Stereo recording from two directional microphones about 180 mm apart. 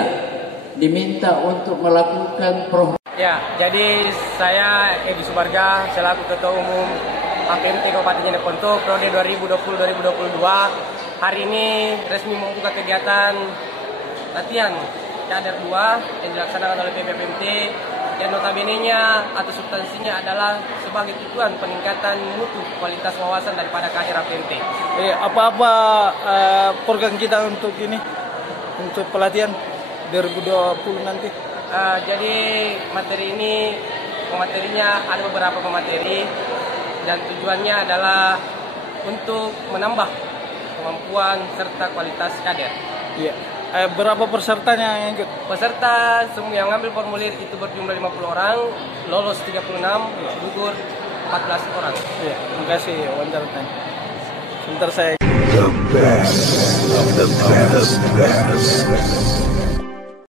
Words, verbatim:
diminta untuk melakukan pro. Ya, jadi saya Edi Subarga selaku Ketua Umum H P M T Kabupaten Jeneponto periode dua ribu dua puluh sampai dua ribu dua puluh dua hari ini resmi membuka kegiatan latihan Cadar dua yang dilaksanakan oleh P P P M T yang notabene-nya atau substansinya adalah sebagai tujuan peningkatan mutu kualitas wawasan daripada kader H P M T. Eh, apa-apa uh, program kita untuk ini untuk pelatihan dua ribu dua puluh nanti? Uh, jadi materi ini pematerinya ada beberapa pemateri dan tujuannya adalah untuk menambah kemampuan serta kualitas kader. Iya. Eh, berapa pesertanya yang ikut? Peserta semua yang ngambil formulir itu berjumlah lima puluh orang, lolos tiga puluh enam, gugur empat belas orang. Iya, terima kasih wawancara. Sebentar saya. The best of the best, the best.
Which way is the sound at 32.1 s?
45° right (ahead or behind).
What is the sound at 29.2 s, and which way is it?
Speech, 5° right (ahead or behind).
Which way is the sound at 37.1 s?
10° right (ahead or behind).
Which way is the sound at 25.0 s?
5° right (ahead or behind).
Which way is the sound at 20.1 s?
10° right (ahead or behind).